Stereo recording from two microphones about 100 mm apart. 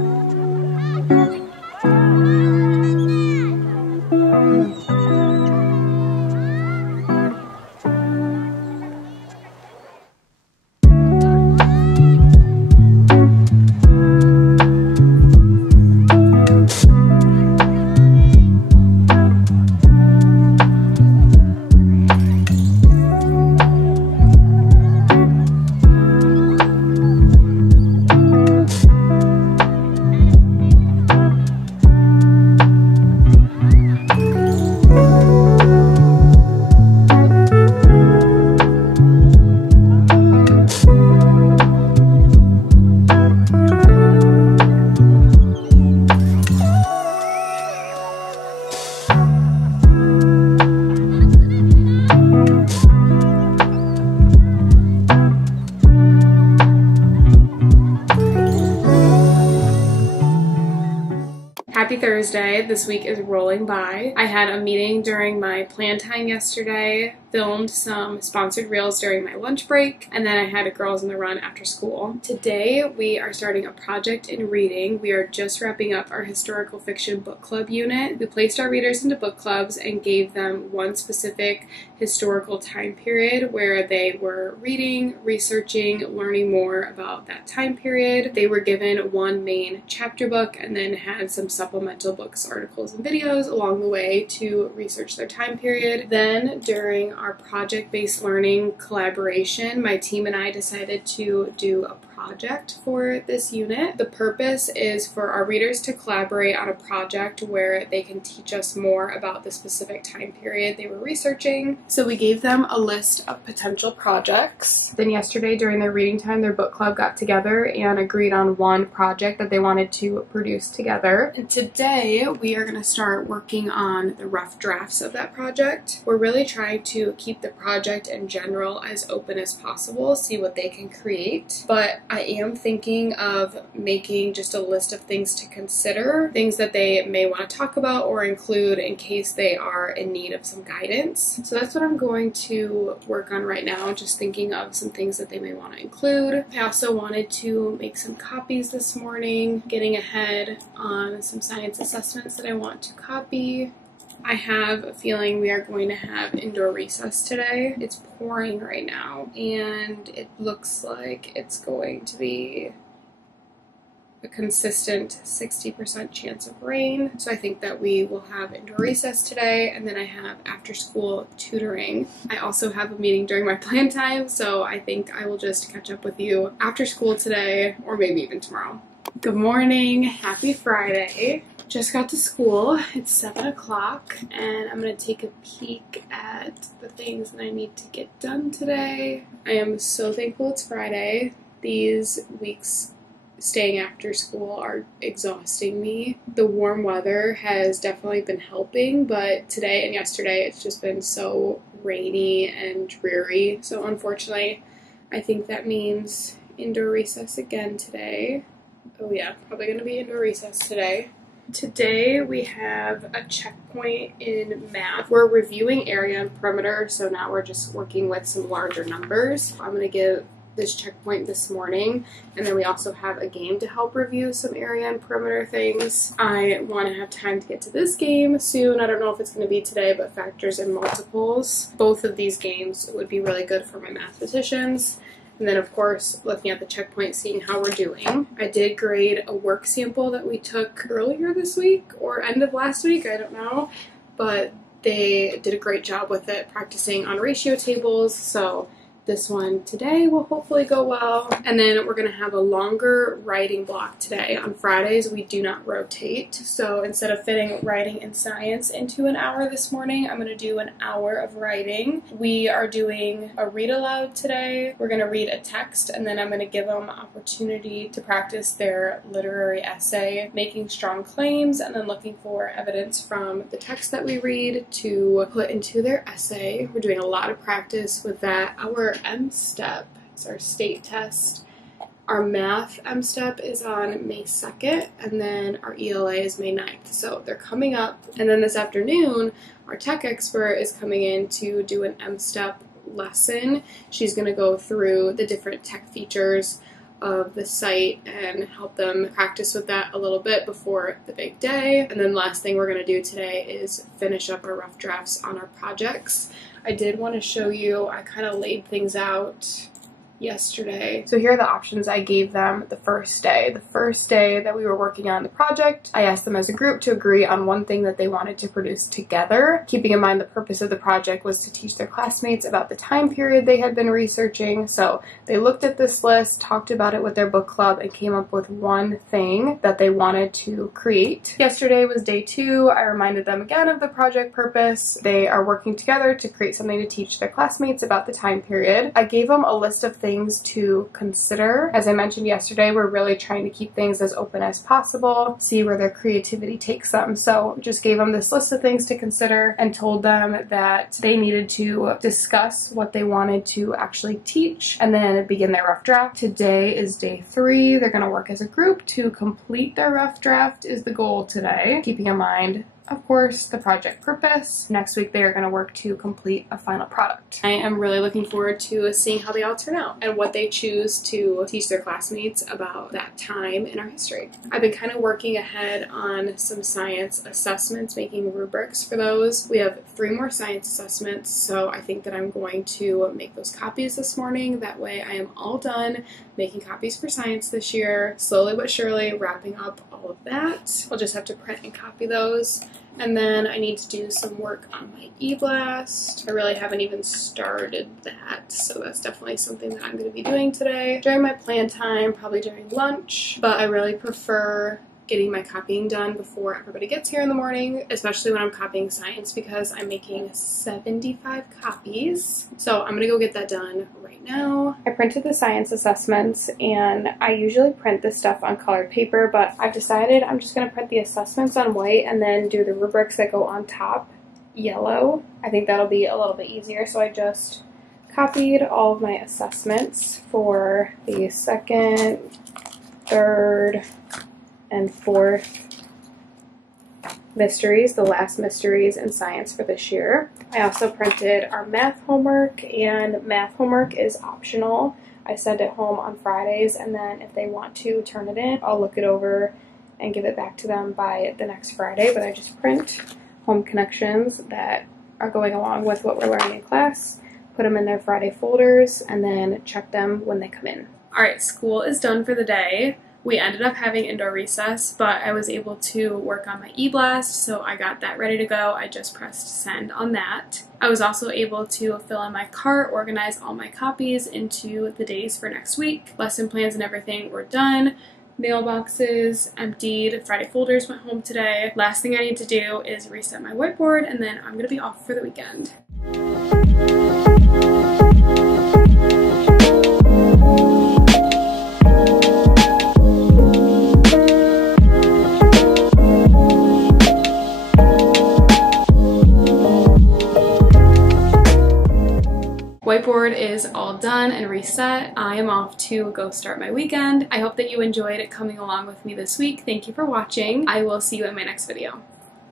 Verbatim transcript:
Happy Thursday. This week is rolling by. I had a meeting during my plan time yesterday, filmed some sponsored reels during my lunch break, and then I had a Girls in the Run after school. Today we are starting a project in reading. We are just wrapping up our historical fiction book club unit. We placed our readers into book clubs and gave them one specific historical time period where they were reading, researching, learning more about that time period. They were given one main chapter book and then had some supplemental books, articles, and videos along the way to research their time period. Then during our project-based learning collaboration, my team and I decided to do a project for this unit. The purpose is for our readers to collaborate on a project where they can teach us more about the specific time period they were researching. So we gave them a list of potential projects. Then yesterday during their reading time, their book club got together and agreed on one project that they wanted to produce together. And today we are going to start working on the rough drafts of that project. We're really trying to keep the project in general as open as possible, see what they can create. But I am thinking of making just a list of things to consider, things that they may want to talk about or include in case they are in need of some guidance. So that's what I'm going to work on right now, just thinking of some things that they may want to include. I also wanted to make some copies this morning, getting ahead on some science assessments that I want to copy. I have a feeling we are going to have indoor recess today. It's pouring right now, and it looks like it's going to be a consistent sixty percent chance of rain. So I think that we will have indoor recess today, and then I have after school tutoring. I also have a meeting during my plan time, so I think I will just catch up with you after school today, or maybe even tomorrow. Good morning, happy Friday. Just got to school, it's seven o'clock, and I'm gonna take a peek at the things that I need to get done today. I am so thankful it's Friday. These weeks staying after school are exhausting me. The warm weather has definitely been helping, but today and yesterday it's just been so rainy and dreary. So unfortunately, I think that means indoor recess again today. Oh yeah, probably gonna be indoor recess today. Today we have a checkpoint in math. We're reviewing area and perimeter, so now we're just working with some larger numbers. I'm going to give this checkpoint this morning, and then we also have a game to help review some area and perimeter things. I want to have time to get to this game soon. I don't know if it's going to be today, but factors and multiples. Both of these games would be really good for my mathematicians. And then, of course, looking at the checkpoint, seeing how we're doing. I did grade a work sample that we took earlier this week or end of last week, I don't know. But they did a great job with it, practicing on ratio tables. So this one today will hopefully go well. And then we're going to have a longer writing block today. On Fridays, we do not rotate. So instead of fitting writing and science into an hour this morning, I'm going to do an hour of writing. We are doing a read aloud today. We're going to read a text, and then I'm going to give them opportunity to practice their literary essay, making strong claims and then looking for evidence from the text that we read to put into their essay. We're doing a lot of practice with that. Our M-STEP is our state test. Our math M-STEP is on May second, and then our E L A is May ninth. So they're coming up. And then this afternoon, our tech expert is coming in to do an M-STEP lesson. She's going to go through the different tech features of the site and help them practice with that a little bit before the big day. And then last thing we're going to do today is finish up our rough drafts on our projects. I did want to show you, I kind of laid things out yesterday. So here are the options I gave them the first day. The first day that we were working on the project, I asked them as a group to agree on one thing that they wanted to produce together, keeping in mind the purpose of the project was to teach their classmates about the time period they had been researching. So they looked at this list, talked about it with their book club, and came up with one thing that they wanted to create. Yesterday was day two. I reminded them again of the project purpose. They are working together to create something to teach their classmates about the time period. I gave them a list of things to consider. As I mentioned yesterday, we're really trying to keep things as open as possible, see where their creativity takes them. So just gave them this list of things to consider and told them that they needed to discuss what they wanted to actually teach and then begin their rough draft. Today is day three. They're going to work as a group to complete their rough draft is the goal today, keeping in mind of course, the project purpose. Next week they are going to work to complete a final product. I am really looking forward to seeing how they all turn out and what they choose to teach their classmates about that time in our history. I've been kind of working ahead on some science assessments, making rubrics for those. We have three more science assessments, so I think that I'm going to make those copies this morning. That way I am all done making copies for science this year, slowly but surely wrapping up all of that. I'll just have to print and copy those. And then I need to do some work on my e-blast. I really haven't even started that, so that's definitely something that I'm going to be doing today during my plan time, probably during lunch. But I really prefer getting my copying done before everybody gets here in the morning, especially when I'm copying science, because I'm making seventy-five copies. So I'm gonna go get that done right now. I printed the science assessments, and I usually print this stuff on colored paper, but I've decided I'm just gonna print the assessments on white and then do the rubrics that go on top yellow. I think that'll be a little bit easier, so I just copied all of my assessments for the second, third, and fourth mysteries, the last mysteries in science for this year. I also printed our math homework, and math homework is optional. I send it home on Fridays, and then if they want to turn it in, I'll look it over and give it back to them by the next Friday, but I just print home connections that are going along with what we're learning in class, put them in their Friday folders, and then check them when they come in. Alright, school is done for the day. We ended up having indoor recess, but I was able to work on my e-blast, so I got that ready to go. I just pressed send on that. I was also able to fill in my cart, organize all my copies into the days for next week. Lesson plans and everything were done. Mailboxes emptied, Friday folders went home today. Last thing I need to do is reset my whiteboard, and then I'm gonna be off for the weekend. Whiteboard is all done and reset. I am off to go start my weekend. I hope that you enjoyed coming along with me this week. Thank you for watching. I will see you in my next video.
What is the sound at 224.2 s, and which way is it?
Speech, 20° right (ahead or behind).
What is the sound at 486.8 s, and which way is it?
Music, 5° left (ahead or behind).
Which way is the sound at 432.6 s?
15° right (ahead or behind).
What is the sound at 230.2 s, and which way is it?
A woman's voice, centre (ahead or behind).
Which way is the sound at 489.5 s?
Centre (ahead or behind).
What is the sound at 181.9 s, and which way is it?
Speech, centre (ahead or behind).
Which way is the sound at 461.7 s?
Centre (ahead or behind).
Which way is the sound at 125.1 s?
5° left (ahead or behind).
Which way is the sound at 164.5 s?
Centre (ahead or behind).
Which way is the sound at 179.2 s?
15° left (ahead or behind).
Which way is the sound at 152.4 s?
15° right (ahead or behind).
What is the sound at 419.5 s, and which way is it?
A woman's voice, 20° left (ahead or behind).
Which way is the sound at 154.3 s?
Centre (ahead or behind).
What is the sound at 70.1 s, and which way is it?
Speech, 5° left (ahead or behind).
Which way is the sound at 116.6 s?
15° right (ahead or behind).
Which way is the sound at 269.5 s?
15° left (ahead or behind).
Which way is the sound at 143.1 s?
5° left (ahead or behind).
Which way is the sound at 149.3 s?
15° left (ahead or behind).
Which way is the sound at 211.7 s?
10° left (ahead or behind).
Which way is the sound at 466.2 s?
5° right (ahead or behind).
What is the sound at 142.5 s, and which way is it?
A woman's voice, 15° left (ahead or behind).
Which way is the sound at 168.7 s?
10° right (ahead or behind).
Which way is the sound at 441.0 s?
15° left (ahead or behind).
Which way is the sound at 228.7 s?
10° right (ahead or behind).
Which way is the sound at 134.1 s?
5° left (ahead or behind).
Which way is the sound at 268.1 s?
10° left (ahead or behind).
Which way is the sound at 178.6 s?
Centre (ahead or behind).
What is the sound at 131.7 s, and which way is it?
Speech, centre (ahead or behind).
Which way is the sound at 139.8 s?
5° left (ahead or behind).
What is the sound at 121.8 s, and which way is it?
Speech, 15° left (ahead or behind).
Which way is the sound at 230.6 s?
15° left (ahead or behind).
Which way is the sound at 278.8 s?
15° left (ahead or behind).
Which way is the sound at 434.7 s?
15° right (ahead or behind).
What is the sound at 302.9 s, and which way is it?
A woman's voice, 5° left (ahead or behind).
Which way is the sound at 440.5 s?
15° right (ahead or behind).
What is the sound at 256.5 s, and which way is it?
Speech, 15° left (ahead or behind).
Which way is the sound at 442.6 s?
20° left (ahead or behind).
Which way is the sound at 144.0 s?
5° left (ahead or behind).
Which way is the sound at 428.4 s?
15° right (ahead or behind).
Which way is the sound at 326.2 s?
15° left (ahead or behind).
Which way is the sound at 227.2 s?
Centre (ahead or behind).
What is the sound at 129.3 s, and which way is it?
Speech, 10° left (ahead or behind).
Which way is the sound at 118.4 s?
10° left (ahead or behind).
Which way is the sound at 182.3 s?
15° left (ahead or behind).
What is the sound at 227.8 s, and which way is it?
A woman's voice, 15° left (ahead or behind).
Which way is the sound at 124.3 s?
5° right (ahead or behind).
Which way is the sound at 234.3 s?
5° left (ahead or behind).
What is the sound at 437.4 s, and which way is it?
Speech, 20° right (ahead or behind).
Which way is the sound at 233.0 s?
15° left (ahead or behind).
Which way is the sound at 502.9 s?
10° right (ahead or behind).